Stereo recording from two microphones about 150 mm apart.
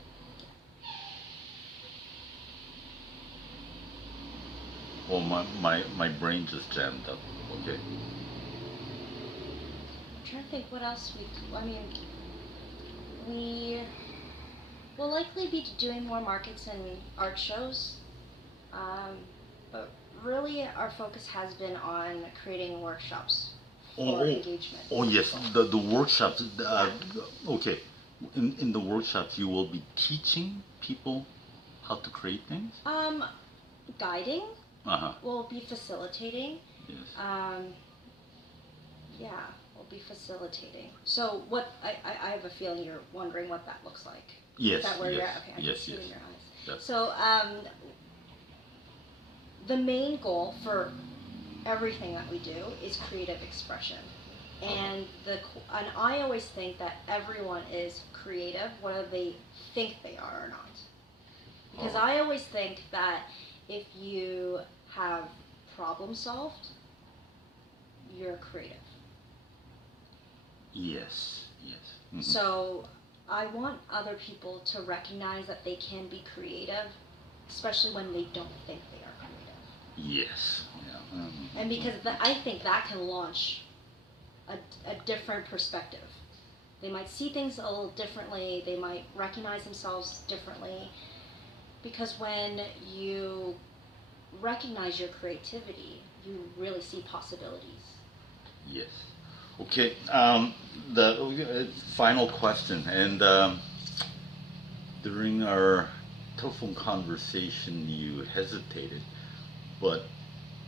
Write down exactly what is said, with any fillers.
Oh, my, my, my brain just jammed up. Okay. I'm trying to think what else we do. I mean, we will likely be doing more markets and art shows. Um, but really, our focus has been on creating workshops for oh, engagement. Oh, yes, the, the workshops. Uh, okay. In, in the workshops, you will be teaching people how to create things? Um, guiding. Uh-huh. We'll be facilitating. Yes. Um, yeah, we'll be facilitating. So what, I, I have a feeling you're wondering what that looks like. Yes. Is that where yes, you're at? Okay, I yes, can see yes. it in your eyes. Yes. So um, the main goal for everything that we do is creative expression. And the and I always think that everyone is creative, whether they think they are or not. Because oh. I always think that if you have problem solved, you're creative. Yes, yes. Mm-hmm. So I want other people to recognize that they can be creative, especially when they don't think they are creative. Yes. Yeah. Mm-hmm. And because the, I think that can launch a, a different perspective. They might see things a little differently, they might recognize themselves differently, because when you recognize your creativity, you really see possibilities. Yes. Okay, um, the uh, final question, and um, during our telephone conversation you hesitated, but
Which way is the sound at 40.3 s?
30° left (ahead or behind).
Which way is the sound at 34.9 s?
20° left (ahead or behind).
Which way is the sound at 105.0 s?
15° left (ahead or behind).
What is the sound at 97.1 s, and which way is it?
Speech, 25° left (ahead or behind).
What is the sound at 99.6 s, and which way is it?
Speech, 15° left (ahead or behind).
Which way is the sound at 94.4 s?
30° left (ahead or behind).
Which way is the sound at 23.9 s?
15° left (ahead or behind).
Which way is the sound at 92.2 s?
30° left (ahead or behind).